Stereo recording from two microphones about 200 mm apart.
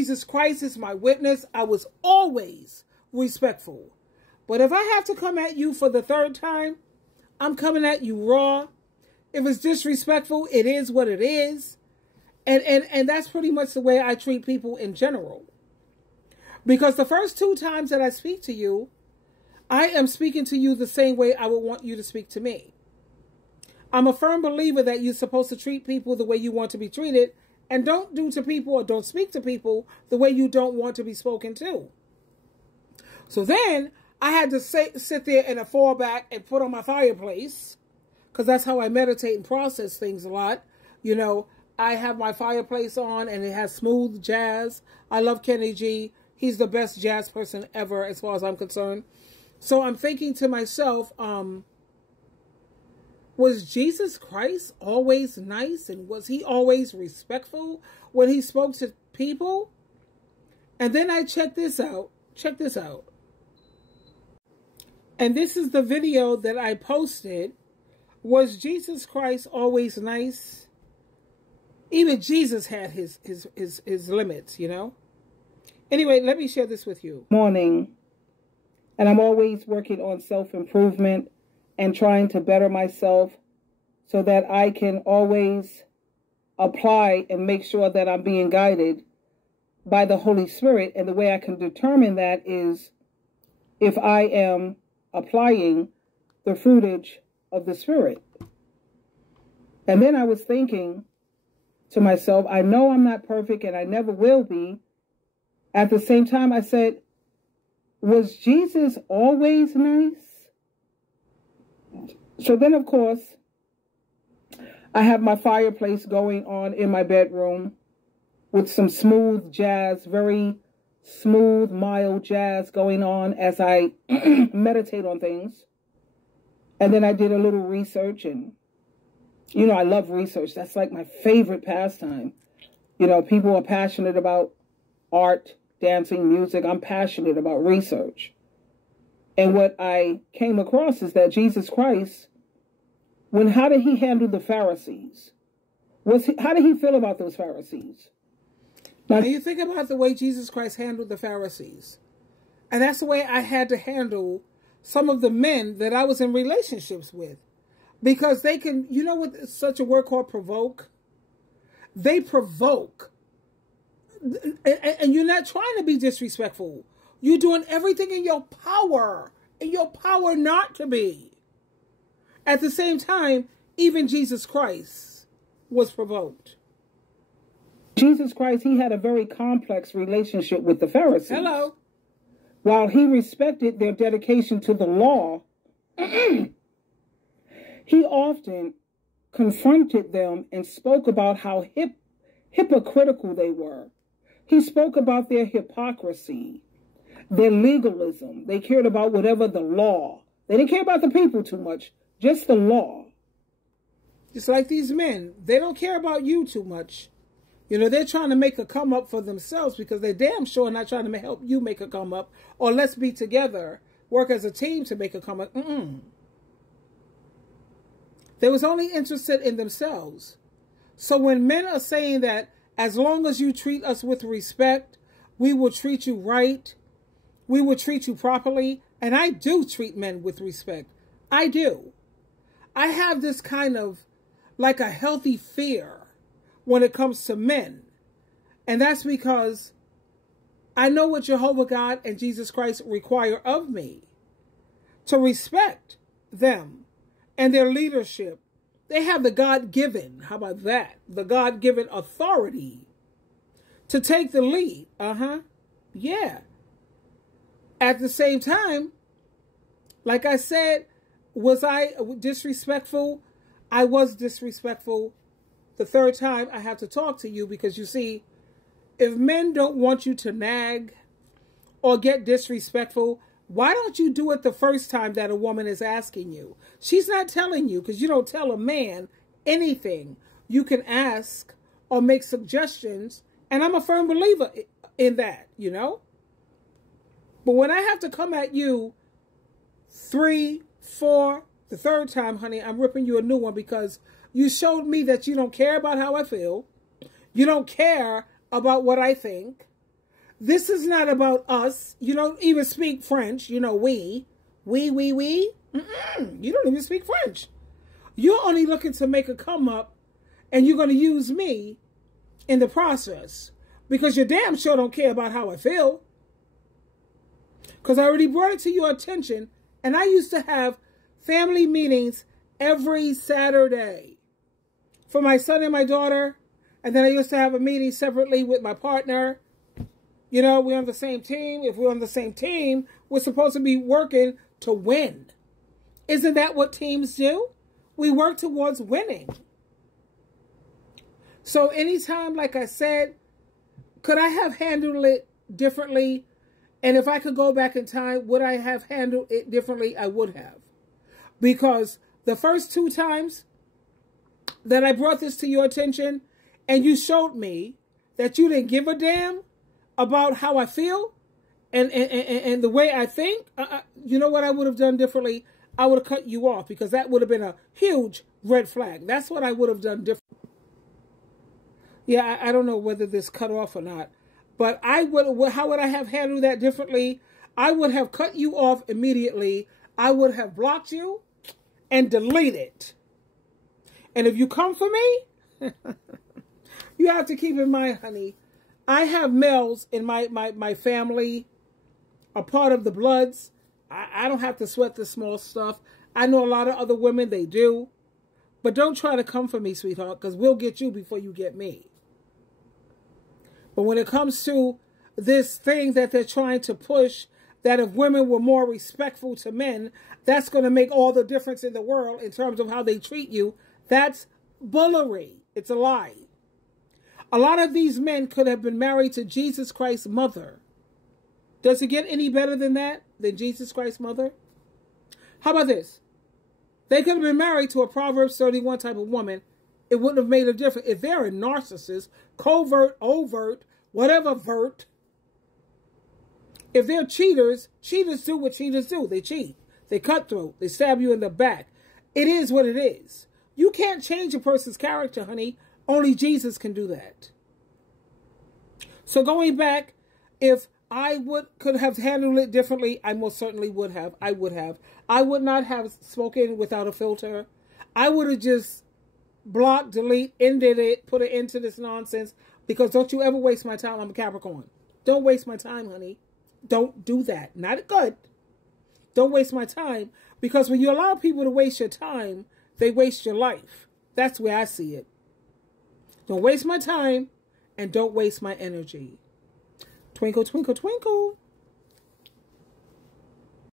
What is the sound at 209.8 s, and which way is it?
Speech, 40° right (ahead or behind).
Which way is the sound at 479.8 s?
15° right (ahead or behind).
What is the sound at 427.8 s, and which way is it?
Speech, 40° right (ahead or behind).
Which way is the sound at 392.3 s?
15° right (ahead or behind).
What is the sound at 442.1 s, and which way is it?
Speech, 15° right (ahead or behind).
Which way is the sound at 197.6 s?
10° left (ahead or behind).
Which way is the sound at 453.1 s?
15° right (ahead or behind).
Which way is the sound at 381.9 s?
15° right (ahead or behind).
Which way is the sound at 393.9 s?
40° right (ahead or behind).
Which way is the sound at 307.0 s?
35° right (ahead or behind).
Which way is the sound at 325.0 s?
40° right (ahead or behind).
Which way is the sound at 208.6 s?
40° right (ahead or behind).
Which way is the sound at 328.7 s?
35° right (ahead or behind).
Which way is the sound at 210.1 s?
10° right (ahead or behind).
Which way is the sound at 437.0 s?
15° right (ahead or behind).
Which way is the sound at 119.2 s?
30° left (ahead or behind).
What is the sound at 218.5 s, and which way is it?
Speech, 15° right (ahead or behind).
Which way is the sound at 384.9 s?
10° right (ahead or behind).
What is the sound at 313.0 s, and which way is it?
A woman's voice, 15° right (ahead or behind).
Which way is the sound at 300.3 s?
35° right (ahead or behind).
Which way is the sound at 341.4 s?
15° right (ahead or behind).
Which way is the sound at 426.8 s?
15° right (ahead or behind).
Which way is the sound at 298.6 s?
15° right (ahead or behind).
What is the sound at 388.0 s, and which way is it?
Speech, 15° right (ahead or behind).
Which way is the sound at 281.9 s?
15° right (ahead or behind).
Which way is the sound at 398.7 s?
10° right (ahead or behind).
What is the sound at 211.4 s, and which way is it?
Speech, 15° right (ahead or behind).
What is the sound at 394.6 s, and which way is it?
Speech, 15° right (ahead or behind).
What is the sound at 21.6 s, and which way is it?
A woman's voice, 15° right (ahead or behind).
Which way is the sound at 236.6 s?
10° right (ahead or behind).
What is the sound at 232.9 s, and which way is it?
Speech, 15° right (ahead or behind).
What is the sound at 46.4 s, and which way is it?
Speech, 15° right (ahead or behind).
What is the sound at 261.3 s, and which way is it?
Speech, 15° right (ahead or behind).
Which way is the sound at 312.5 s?
35° right (ahead or behind).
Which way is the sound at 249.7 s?
20° right (ahead or behind).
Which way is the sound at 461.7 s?
15° right (ahead or behind).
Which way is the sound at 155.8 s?
35° right (ahead or behind).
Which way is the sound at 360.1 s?
40° right (ahead or behind).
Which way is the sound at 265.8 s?
15° right (ahead or behind).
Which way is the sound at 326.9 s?
40° right (ahead or behind).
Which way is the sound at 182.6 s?
10° left (ahead or behind).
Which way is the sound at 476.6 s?
35° right (ahead or behind).